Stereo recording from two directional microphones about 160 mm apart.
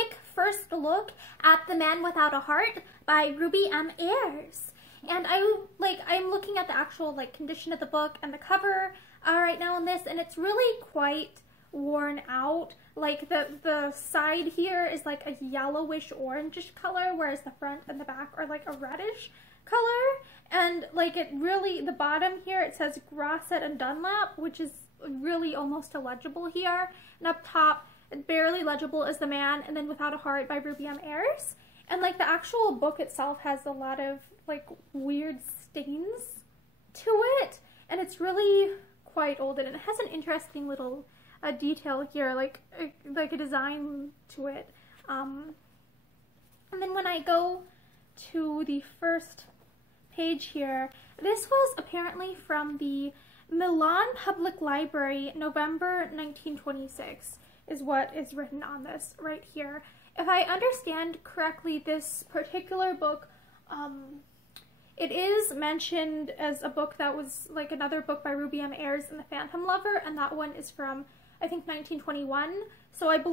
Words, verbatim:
First look at The Man Without a Heart by Ruby M. Ayers. And I like I'm looking at the actual like condition of the book and the cover uh, right now on this, and it's really quite worn out. Like the the side here is like a yellowish orangish color, whereas the front and the back are like a reddish color. And like it really, the bottom here, it says Grosset and Dunlap, which is really almost illegible here. And up top, barely legible is The Man and then Without a Heart by Ruby M. Ayers. And like the actual book itself has a lot of like weird stains to it, and it's really quite old, and it has an interesting little uh, detail here, like uh, like a design to it. Um, and then when I go to the first page here, this was apparently from the Milan Public Library, November nineteen twenty-six. Is what is written on this right here. If I understand correctly, this particular book, um, it is mentioned as a book that was like another book by Ruby M. Ayers and the Phantom Lover, and that one is from, I think, nineteen twenty-one. So I believe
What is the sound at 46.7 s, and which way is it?
Speech, 15° left (ahead or behind).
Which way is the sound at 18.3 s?
15° left (ahead or behind).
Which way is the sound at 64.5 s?
15° left (ahead or behind).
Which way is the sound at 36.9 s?
15° left (ahead or behind).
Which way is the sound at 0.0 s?
15° left (ahead or behind).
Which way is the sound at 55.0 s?
10° left (ahead or behind).